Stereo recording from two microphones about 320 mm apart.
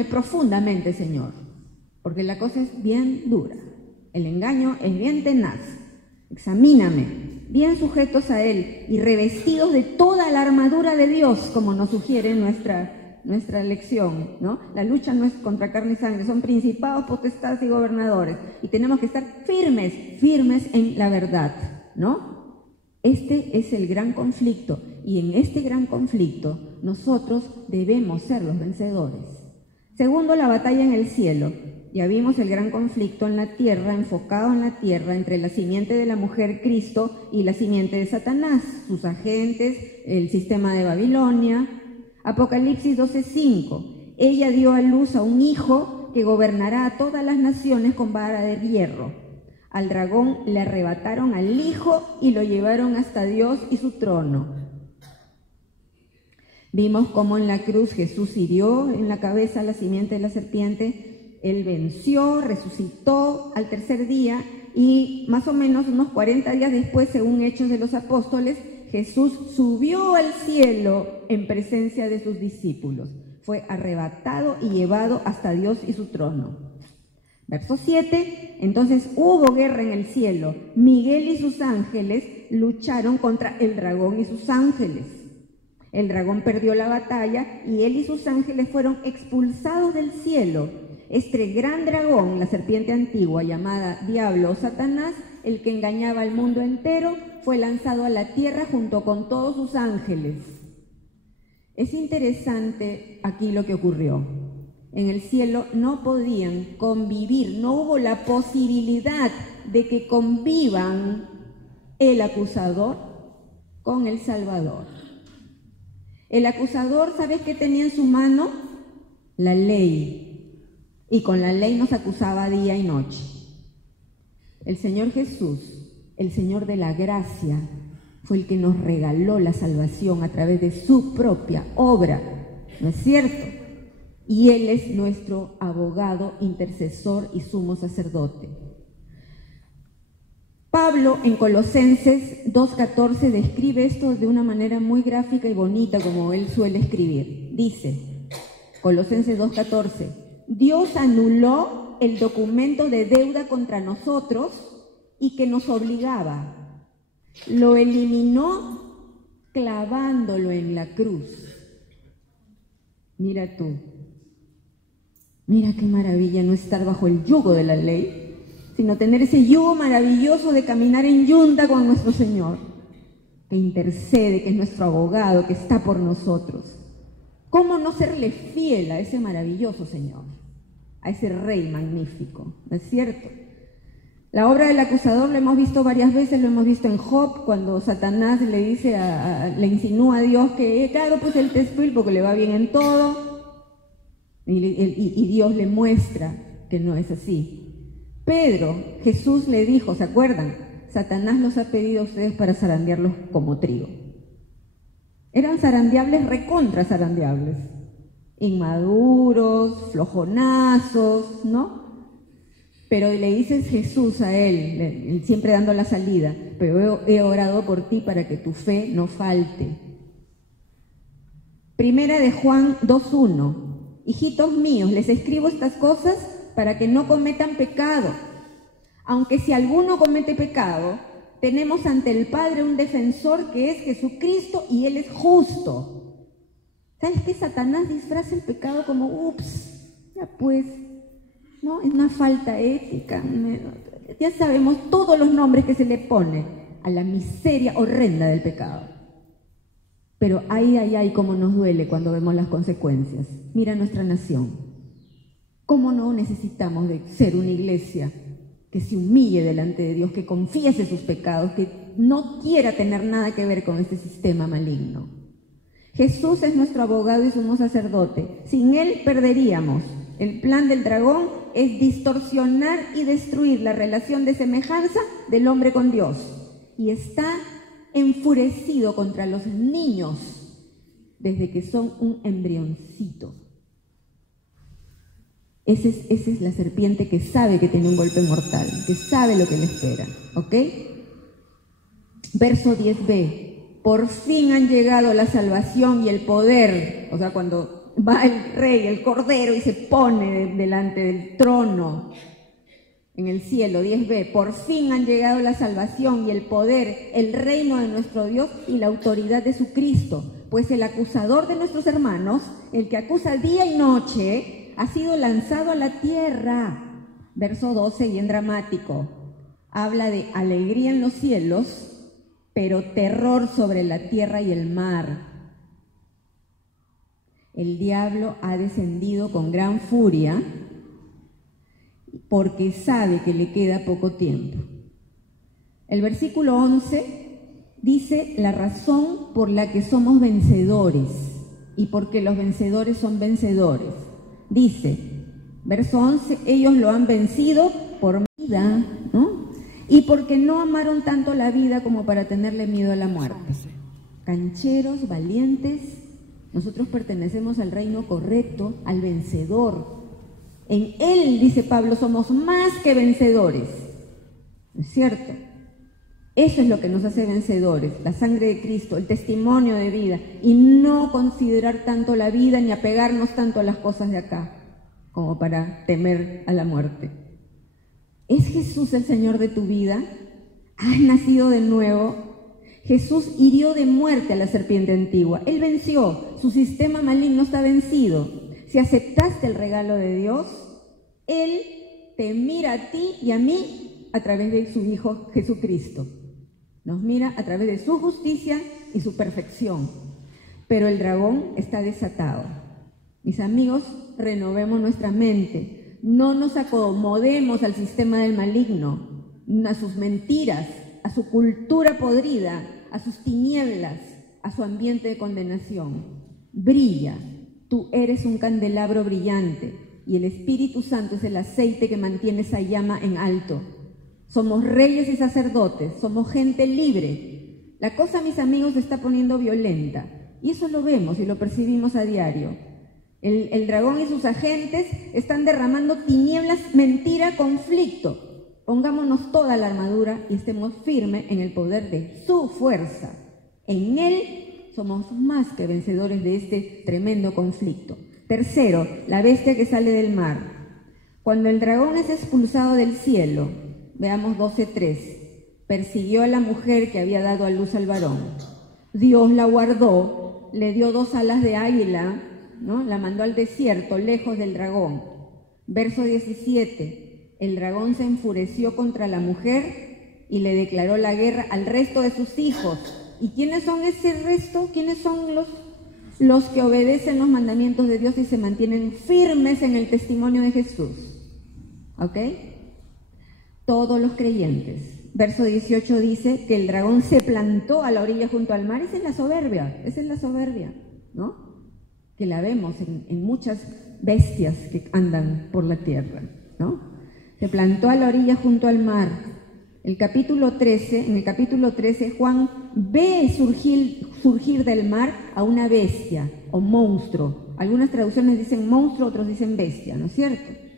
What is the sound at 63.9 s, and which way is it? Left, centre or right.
A woman's voice, centre.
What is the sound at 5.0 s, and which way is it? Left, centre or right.
A woman's voice, centre.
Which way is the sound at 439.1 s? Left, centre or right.
Centre.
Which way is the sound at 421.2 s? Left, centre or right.
Centre.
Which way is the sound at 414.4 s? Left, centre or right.
Centre.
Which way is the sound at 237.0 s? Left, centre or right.
Centre.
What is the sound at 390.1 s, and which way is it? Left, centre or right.
A woman's voice, centre.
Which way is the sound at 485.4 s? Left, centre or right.
Centre.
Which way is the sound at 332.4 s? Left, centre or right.
Centre.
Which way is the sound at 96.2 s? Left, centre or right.
Left.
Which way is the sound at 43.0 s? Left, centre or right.
Centre.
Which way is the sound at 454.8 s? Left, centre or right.
Centre.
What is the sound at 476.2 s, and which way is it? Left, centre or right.
A woman's voice, centre.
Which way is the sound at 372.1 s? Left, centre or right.
Centre.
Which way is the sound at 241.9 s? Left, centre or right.
Centre.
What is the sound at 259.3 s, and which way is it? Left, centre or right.
A woman's voice, left.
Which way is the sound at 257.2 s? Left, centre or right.
Centre.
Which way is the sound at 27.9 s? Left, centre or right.
Centre.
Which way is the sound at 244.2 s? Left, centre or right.
Centre.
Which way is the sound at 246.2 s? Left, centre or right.
Centre.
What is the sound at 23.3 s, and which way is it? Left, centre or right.
A woman's voice, centre.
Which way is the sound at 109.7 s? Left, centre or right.
Centre.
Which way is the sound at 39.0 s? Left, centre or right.
Centre.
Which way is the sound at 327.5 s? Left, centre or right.
Centre.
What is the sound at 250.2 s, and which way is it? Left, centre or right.
A woman's voice, centre.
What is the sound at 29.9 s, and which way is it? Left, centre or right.
A woman's voice, centre.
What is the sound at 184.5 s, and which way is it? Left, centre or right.
A woman's voice, centre.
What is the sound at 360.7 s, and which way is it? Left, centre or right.
A woman's voice, centre.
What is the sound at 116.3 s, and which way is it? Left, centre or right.
A woman's voice, centre.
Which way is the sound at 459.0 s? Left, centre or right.
Centre.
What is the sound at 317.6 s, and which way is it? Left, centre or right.
A woman's voice, centre.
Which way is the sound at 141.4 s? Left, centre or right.
Centre.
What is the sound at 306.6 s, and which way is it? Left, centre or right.
Speech, centre.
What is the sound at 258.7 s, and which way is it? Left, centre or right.
A woman's voice, centre.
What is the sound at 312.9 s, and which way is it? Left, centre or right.
Speech, centre.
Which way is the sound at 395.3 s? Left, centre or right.
Centre.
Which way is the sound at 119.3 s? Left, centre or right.
Centre.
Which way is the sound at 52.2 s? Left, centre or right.
Centre.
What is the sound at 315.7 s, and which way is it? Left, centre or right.
Speech, centre.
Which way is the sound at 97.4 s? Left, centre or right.
Centre.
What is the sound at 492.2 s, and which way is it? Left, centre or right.
A woman's voice, centre.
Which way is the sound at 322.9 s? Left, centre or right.
Centre.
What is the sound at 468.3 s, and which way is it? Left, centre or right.
A woman's voice, centre.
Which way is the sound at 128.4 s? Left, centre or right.
Left.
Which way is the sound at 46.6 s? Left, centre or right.
Centre.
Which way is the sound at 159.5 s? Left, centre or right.
Centre.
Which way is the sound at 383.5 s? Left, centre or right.
Centre.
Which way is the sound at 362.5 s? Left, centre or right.
Centre.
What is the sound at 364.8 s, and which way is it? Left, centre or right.
A woman's voice, centre.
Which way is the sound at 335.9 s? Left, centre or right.
Centre.